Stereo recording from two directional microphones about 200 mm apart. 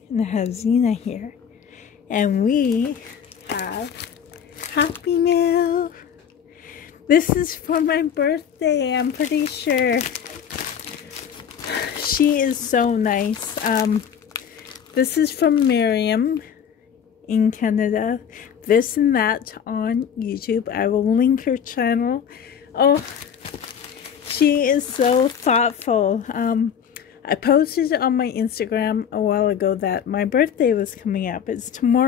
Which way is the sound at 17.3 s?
40° left (ahead or behind).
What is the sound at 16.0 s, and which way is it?
Speech, 55° left (ahead or behind).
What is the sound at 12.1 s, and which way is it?
Speech, 45° left (ahead or behind).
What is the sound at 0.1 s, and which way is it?
A woman's voice, 35° left (ahead or behind).